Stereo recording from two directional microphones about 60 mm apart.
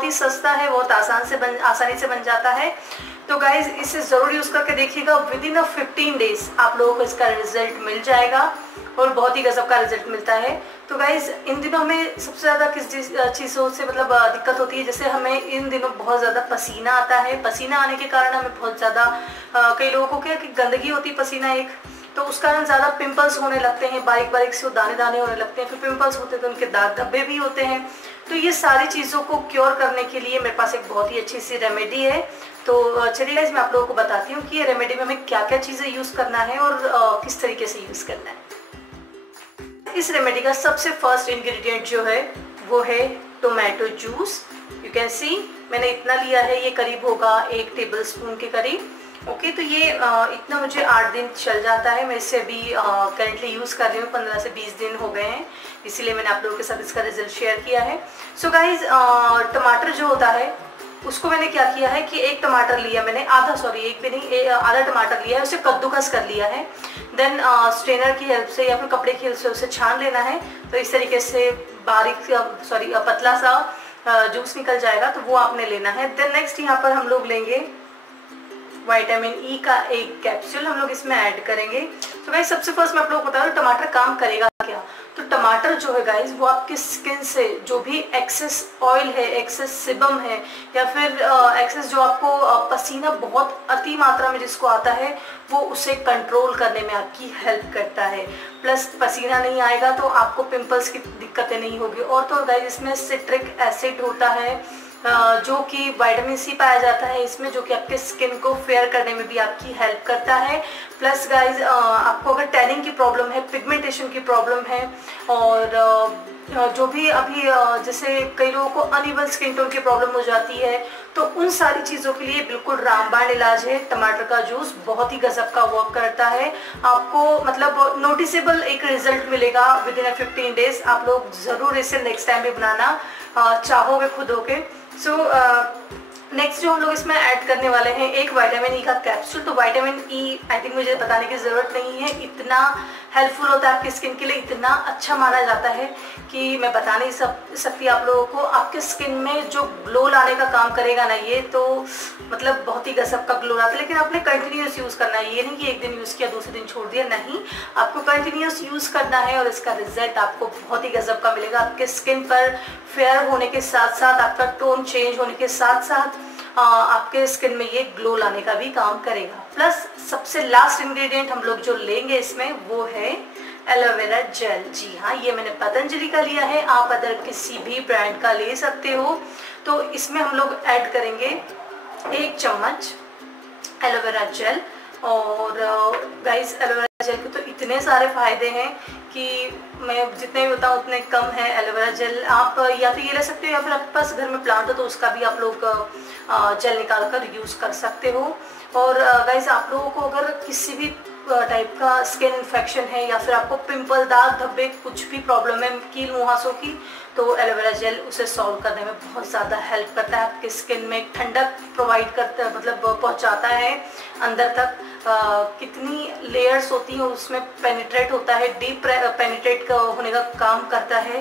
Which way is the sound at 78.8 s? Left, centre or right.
Centre.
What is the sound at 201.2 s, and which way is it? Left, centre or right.
A woman's voice, centre.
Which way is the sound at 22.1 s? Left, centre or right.
Centre.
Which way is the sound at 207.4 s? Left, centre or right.
Centre.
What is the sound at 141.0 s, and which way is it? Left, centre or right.
A woman's voice, centre.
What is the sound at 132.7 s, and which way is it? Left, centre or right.
A woman's voice, centre.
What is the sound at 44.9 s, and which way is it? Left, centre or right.
A woman's voice, centre.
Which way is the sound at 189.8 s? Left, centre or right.
Centre.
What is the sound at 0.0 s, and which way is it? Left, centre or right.
A woman's voice, centre.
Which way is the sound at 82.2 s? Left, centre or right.
Centre.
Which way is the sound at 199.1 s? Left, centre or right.
Centre.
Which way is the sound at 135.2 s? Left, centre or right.
Centre.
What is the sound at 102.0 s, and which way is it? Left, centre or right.
A woman's voice, centre.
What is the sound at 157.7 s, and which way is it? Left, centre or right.
A woman's voice, centre.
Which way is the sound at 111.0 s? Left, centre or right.
Centre.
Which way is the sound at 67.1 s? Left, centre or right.
Centre.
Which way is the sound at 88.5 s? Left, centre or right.
Centre.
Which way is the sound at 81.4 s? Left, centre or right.
Centre.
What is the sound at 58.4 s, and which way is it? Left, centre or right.
A woman's voice, centre.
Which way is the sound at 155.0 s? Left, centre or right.
Centre.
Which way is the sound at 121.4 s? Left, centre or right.
Centre.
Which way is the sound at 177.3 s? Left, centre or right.
Centre.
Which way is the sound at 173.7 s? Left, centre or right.
Centre.